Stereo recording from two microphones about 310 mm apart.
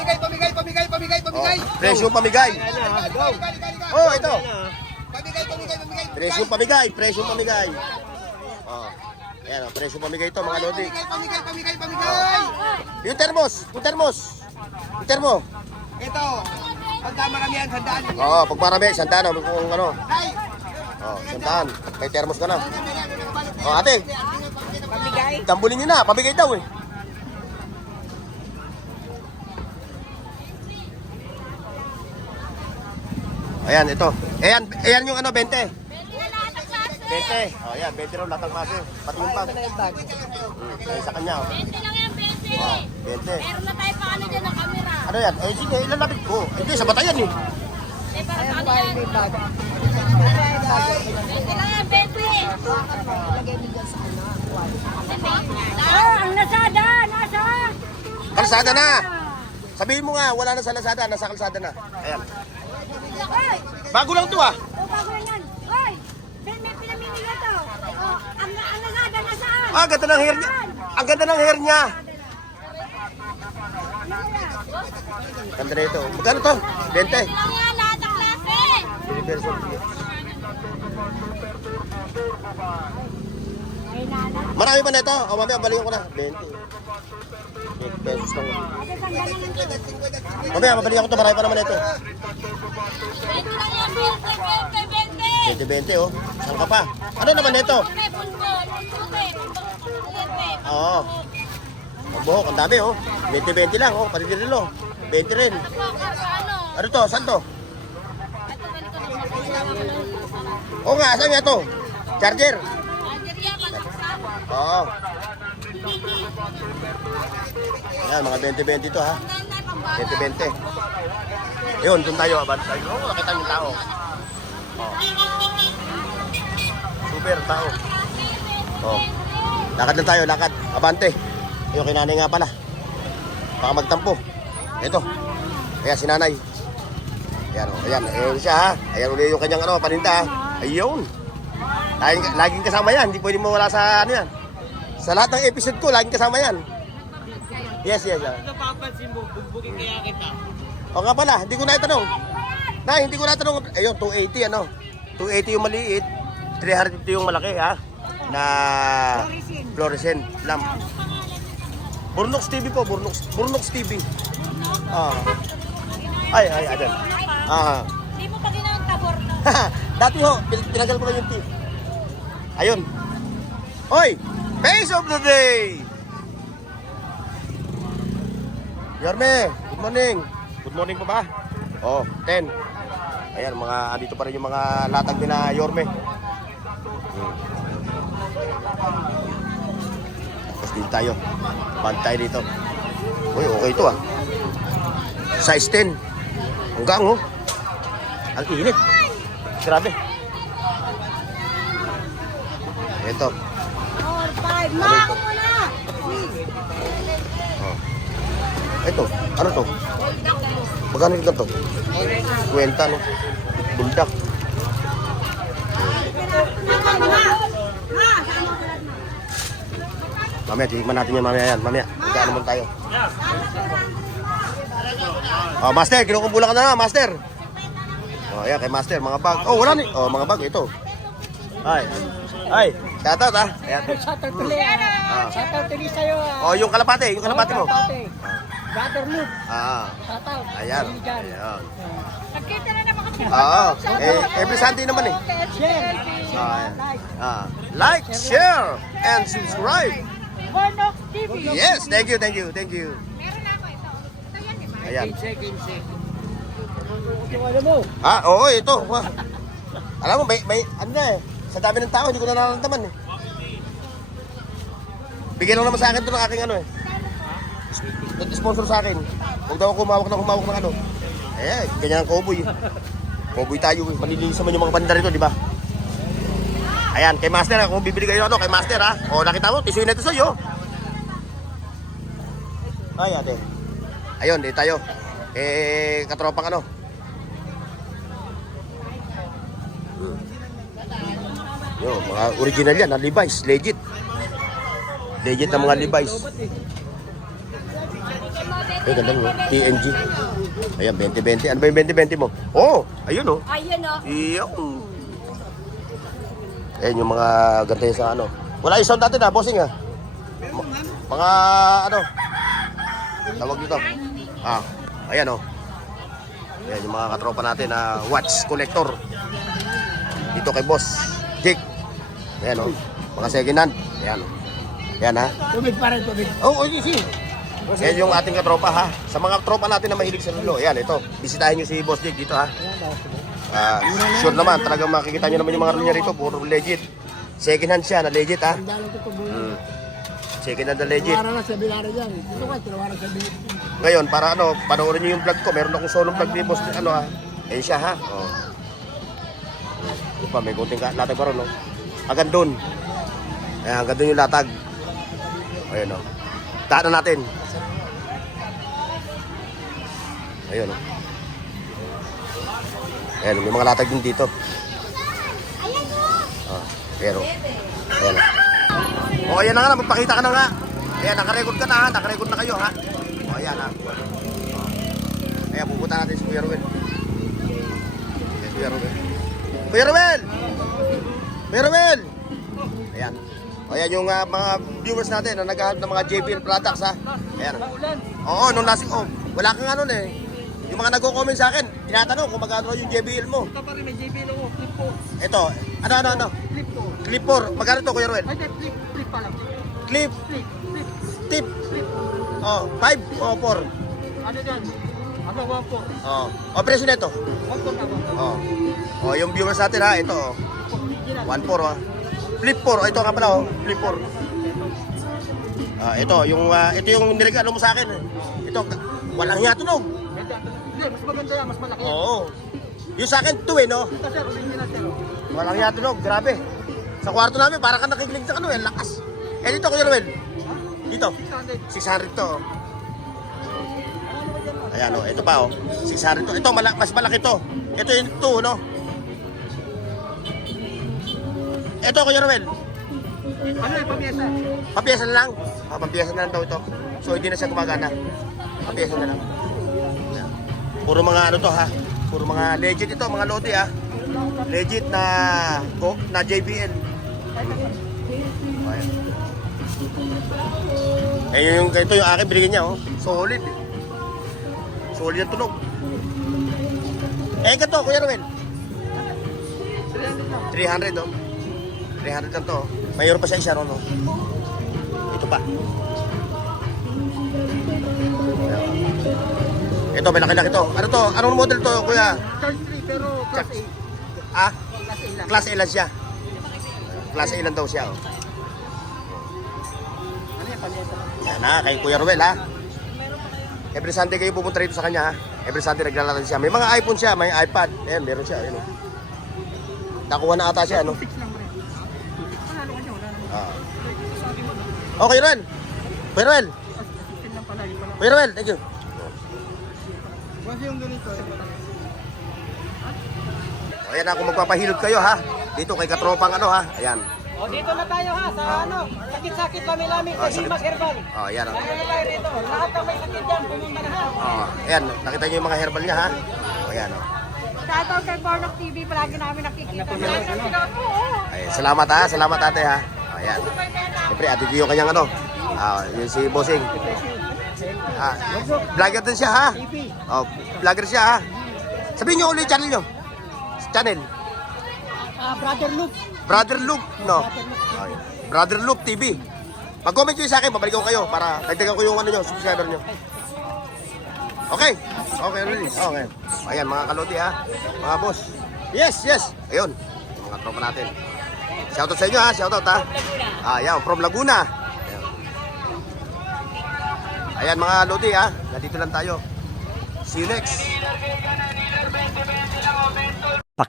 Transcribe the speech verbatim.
Pamigay, pamigay, pamigay, pamigay, pamigay. Oh, presyo pamigay. Oh, ito. Pamigay, pamigay, pamigay. Presyo pamigay, presyo pamigay. Oh. Ayan, oh, presyo pamigay ito mga lodi. Pamigay, pamigay, pamigay, pamigay. Oh. Yung termos, yung termos. Yung termo. Ito. Pagka marami yan, sandaan. Oo, oh, pag marami, sandaan. Kung ano. Oh, sandaan. May termos ka na. Oh, ate. Pamigay. Tambulin nyo na, pamigay daw eh. Ayan, ito. Ayan, ayan yung ano, twenty. twenty. Oh, ayan, twenty raw lahat ang klase. Pati yung bag. Hmm, ay, sa kanya. Oh. twenty lang yan, twenty. Oh, twenty. Meron na tayo pa ano dyan ng camera. Ano yan? Eh, sige, ilalapit ko. Hindi, sa batayan eh. Eh, parang ano yan? twenty lang yan, twenty. Ilagay mo dyan sa ano. Ah, ang Lazada, nasa? Kalsada na. Sabihin mo nga, wala na sa Lazada, nasa kalsada na. Ayan. Bago lang ito ah. Oh, bago lang yan. Hoy, may pinamili na ito. Oh, ang, ang Lazada na saan? Ah, ganda ng hair niya. Ang ganda ng hair niya. Ganda na ito. Magkano ito? twenty. Marami pa na ito. O, mamaya, balikan ko na. twenty. eight pesos lang. Mamaya, mabalikan ko ito. Marami pa naman ito. twenty, twenty, oh. Saan ka pa? Ano naman ito? Oo. Buhok, ang dami, oh. twenty, twenty lang, oh. Paridililo. twenty rin. Ano to? Saan to? Oo nga, saan nga to? Charger. Oo. Ayan, mga twenty, twenty to, ha? twenty, twenty. Yun, doon tayo. Oo, nakita yung tao. Oh. Super tao. Oh. Lakad lang tayo, lakad. Abante. Yung kinanay nga pala. Baka magtampo. Ito. Ayan, si nanay. Ayan, oh. Ayan, ayan siya ha. Ayan ulit yung kanyang ano, paninda ha. Ayun. Laging, laging kasama yan. Hindi pwede mawala sa ano yan. Sa lahat ng episode ko, laging kasama yan. Yes, yes. Ano papansin mo? Bugbugin kaya kita. O nga pala, hindi ko na itanong. Nay, hindi ko na itanong. Ayun, two eighty ano. two eighty yung maliit. three fifty yung malaki ha. Na fluorescent lamp. Burnox T V po, Burnox, Burnox T V. Ah. Ay, ay, adan. Ah. Hindi mo pa ginawang tabor no. Dati ho, tinagal ko lang yung T V. Ayun. Hoy, face of the day. Yorme, good morning. Good morning pa ba? Oh, ten. Ayan, mga andito pa rin yung mga latag nila Yorme. Hmm. Tapos din tayo. Pantay dito. Uy, okay ito ah. Size ten. Hanggang oh. Ang init. Grabe. Ito. four, five. Mako mo na. Oh. Ito. Ano to? Magkano yung ganito? Kwenta no? Buldak. Mamaya, titikman natin yan mamaya yan. Mamaya, magkano naman tayo. Oh, Master, kinukumpula ka na na, Master. Oh, yan, kay Master, mga bag. Oh, wala ni. Oh, mga bag, ito. Ay. Ay, shoutout ha. Ayan. Shoutout tuloy. Shoutout tuloy sa'yo. Oh, yung kalapate, yung kalapate mo. Brother Luke. Ah. Shoutout. Ayan. Ayan. Nagkita na naman kami. Oo. Eh, every Sunday naman eh. Share. Ah, like, share, and subscribe. Burnox T V. Yes, thank you, thank you, thank you. Meron na ako ito. Ito yan, di ba? Ayan. Ano mo? Ah, oo, ito. Alam mo, may, may, ano na eh. Sa dami ng tao, hindi ko na nararamdaman eh. Bigyan lang naman sa akin ito ng aking ano eh. Sponsor sa akin. Huwag daw ako humawak na humawak ng ano. Eh, ganyan ang cowboy. Cowboy tayo eh. Manilinis naman yung mga banda rito, di ba? Ayan, kay Master, kung bibili kayo ano, kay Master ha. O, nakita mo, tisuin na ito sa'yo. Ay, ate. Ayun, di tayo. Eh, katropang ano. Yo, mga original yan, na Levi's, legit. Legit na mga Levi's. Eh, ganda mo, T N G. Ayan, twenty twenty. Ano ba yung twenty twenty mo? Oh, ayun oh. Ayun oh. Iyon. Ayan yung mga ganda sa ano. Wala yung sound natin ha, bossing ha. Mga ano. Tawag dito. Ah, ayan oh. Ayan yung mga katropa natin na watch collector. Dito kay boss Jake. Ayan oh. Mga second hand. Ayan. Ayan ha. Tubig pa rin, tubig. Oh, okay, si. Yan yung ating katropa ha. Sa mga tropa natin na mahilig sa lulo. Ayan, ito. Bisitahin nyo si Boss Jake dito ha. Uh, sure naman. Talagang makikita nyo naman yung mga relo niya rito. Puro legit. Second hand siya na legit ha. Hmm. Second hand na legit. Ngayon, para ano, panoorin nyo yung vlog ko. Meron akong solo vlog ni Boss ano ha. Ayan siya ha. Oh. Ito pa, may kunting latag pa rin no. Hanggang dun. Ayan, hanggang dun yung latag. Ayan o. Daanan natin. Ayun o. Ayan, may mga latag din dito. Ah, pero. Ayan o. O, ayan na nga, magpakita ka na nga. Ayan, nakarecord ka na ha. Nakarecord na kayo ha. O, ayan ha. Ayan, pupunta natin si Kuya Ruel. Ayan, Kuya Ruel. Kuya Ruel! Kuya Ruel! Ayan. Ayan yung uh, mga viewers natin na naghahanap ng mga J B L products ha. Ayan. Oo, nung lasing oh, wala kang ano eh. Yung mga nagko-comment sa akin, tinatanong kung magkano yung J B L mo. Ito pa rin may J B L ako, flip four. Ito, ano ano ano? Flip four. Flip four. Magkano to Kuya Ruel? Ay, flip, flip pa lang. Flip. Flip, flip. Tip. Flip. Oh, five o four. Ano yan? Ano one four? Oh. O presyo nito? one four na ba? Oh. Oh, yung viewers natin ha, ito oh. one four ah. Flip four, ito nga pala oh, flip four. Ah, ito yung uh, ito yung niregalo mo sa akin. Ito walang hiya tunog. Hindi, mas maganda yan, mas malaki. Oo. Yung sa akin two eh no. Ito sir, original sir. Walang hiya tunog, grabe. Sa kwarto namin para ka nakikinig sa kano, eh, lakas. Eh dito Kuya Ruel. Dito. six hundred to. Ayan oh, ito pa oh. six hundred to. Ito mala mas malaki to. Ito yung two no. Ito Kuya Ruel. Ano yung pamiyesa? Pamiyesa na lang? Ah, pamiyesa na lang daw ito. So hindi na siya gumagana. Pamiyesa na lang. Ayan. Puro mga ano to ha. Puro mga legit ito, mga lodi ha. Legit na go, na J B L. Ayan. Eh yung ito yung akin binigyan niya oh. Solid. Solid ang tunog. Eh ito Kuya Ruel. three hundred oh. three hundred lang to. Mayroon pa siya isa ron no. Ito pa. Ito may laki-laki to. Ano to? Anong model to Kuya? Charge three pero class A. Ah? Class A lang. Class A lang siya. Class A lang daw siya oh. Ano yan? Pamiyesa? Yan ha, kay Kuya Ruel ha. Every Sunday kayo pupunta rito sa kanya ha. Every Sunday naglalaro siya. May mga iPhone siya, may iPad. Ayan, meron siya. Ayan, oh. Nakuha na ata siya, no? Ah. Okay, Ruel. Kuya Ruel. Kuya Ruel, thank you. Kasi yung ganito. Ayan ako magpapahilot kayo ha. Dito kay katropang ano ha. Ayan. O dito na tayo ha sa ah. ano. Sakit-sakit lami-lami sa Himas Herbal. Oh, ayan oh. Ayan na tayo rito. Lahat ng may sakit dyan, pumunta na ha. Oh, ayan. Nakita niyo yung mga herbal niya ha. O ayan oh. Shoutout kay Bornok T V. Palagi namin nakikita. Ay, salamat ha. Salamat ate ha. Ayan. Siyempre, ate Gio kanyang ano. Ah, yun si Bossing. Ah, vlogger din siya ha. Oh, vlogger siya ha. Sabihin niyo ulit channel niyo. Channel. Ah, Brother Loop. Brother Loop, no. Okay. Brother Loop T V. Mag-comment niyo sa akin, babalik ko kayo para dagdagan ko yung ano niyo, subscriber niyo. Okay. Okay, really. Okay. Ayan mga kaloti ha. Mga boss. Yes, yes. Ayun. Mga tropa natin. Shoutout sa inyo ha, shoutout ha. Ah, yan, from Laguna. Ayan. Ayan mga lodi ha. Nandito lang tayo. See you next.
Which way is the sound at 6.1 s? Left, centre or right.
Left.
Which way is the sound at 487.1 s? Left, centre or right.
Centre.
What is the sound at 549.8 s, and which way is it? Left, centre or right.
A man's voice, centre.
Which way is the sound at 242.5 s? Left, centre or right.
Left.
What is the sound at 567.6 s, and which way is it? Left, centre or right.
Speech, centre.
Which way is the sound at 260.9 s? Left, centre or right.
Centre.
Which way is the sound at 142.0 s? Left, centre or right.
Centre.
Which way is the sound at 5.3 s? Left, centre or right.
Centre.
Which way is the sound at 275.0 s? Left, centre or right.
Centre.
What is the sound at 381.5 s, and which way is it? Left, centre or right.
A man's voice, centre.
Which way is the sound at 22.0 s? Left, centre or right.
Centre.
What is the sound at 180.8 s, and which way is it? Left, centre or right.
Speech, centre.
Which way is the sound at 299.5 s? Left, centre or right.
Left.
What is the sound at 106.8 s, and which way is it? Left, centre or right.
Speech, centre.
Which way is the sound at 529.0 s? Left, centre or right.
Centre.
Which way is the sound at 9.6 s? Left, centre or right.
Centre.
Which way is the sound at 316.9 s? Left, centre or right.
Centre.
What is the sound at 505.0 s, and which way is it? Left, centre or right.
Speech, centre.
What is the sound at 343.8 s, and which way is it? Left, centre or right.
Speech, centre.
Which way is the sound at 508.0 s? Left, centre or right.
Centre.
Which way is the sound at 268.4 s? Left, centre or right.
Centre.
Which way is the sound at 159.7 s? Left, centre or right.
Centre.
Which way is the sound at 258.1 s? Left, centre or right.
Centre.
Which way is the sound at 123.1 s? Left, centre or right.
Centre.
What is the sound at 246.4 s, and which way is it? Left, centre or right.
Speech, centre.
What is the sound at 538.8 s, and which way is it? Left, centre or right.
Speech, centre.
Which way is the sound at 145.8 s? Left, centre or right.
Centre.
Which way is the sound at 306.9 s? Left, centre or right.
Centre.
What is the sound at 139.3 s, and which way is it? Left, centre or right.
Speech, centre.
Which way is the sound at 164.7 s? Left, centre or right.
Centre.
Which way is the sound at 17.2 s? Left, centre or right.
Centre.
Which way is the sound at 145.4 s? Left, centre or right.
Left.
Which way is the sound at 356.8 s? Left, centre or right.
Centre.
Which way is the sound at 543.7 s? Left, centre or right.
Centre.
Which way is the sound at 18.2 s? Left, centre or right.
Centre.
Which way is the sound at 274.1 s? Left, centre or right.
Centre.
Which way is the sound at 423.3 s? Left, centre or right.
Centre.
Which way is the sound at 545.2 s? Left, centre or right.
Centre.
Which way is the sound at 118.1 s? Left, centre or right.
Centre.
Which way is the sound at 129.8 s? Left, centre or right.
Centre.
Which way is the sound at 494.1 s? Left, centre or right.
Centre.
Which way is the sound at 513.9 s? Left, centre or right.
Centre.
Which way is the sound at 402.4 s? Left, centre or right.
Centre.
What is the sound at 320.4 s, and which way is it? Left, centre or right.
Speech, centre.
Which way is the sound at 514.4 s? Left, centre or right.
Centre.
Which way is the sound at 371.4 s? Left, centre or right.
Centre.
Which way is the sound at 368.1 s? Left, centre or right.
Left.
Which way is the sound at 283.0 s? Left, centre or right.
Centre.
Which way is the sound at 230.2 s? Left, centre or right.
Centre.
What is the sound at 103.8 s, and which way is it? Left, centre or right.
Speech, centre.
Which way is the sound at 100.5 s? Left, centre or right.
Left.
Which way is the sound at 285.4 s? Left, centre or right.
Left.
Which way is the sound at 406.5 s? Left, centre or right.
Centre.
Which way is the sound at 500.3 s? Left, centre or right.
Centre.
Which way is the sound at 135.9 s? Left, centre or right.
Centre.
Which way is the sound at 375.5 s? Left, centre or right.
Centre.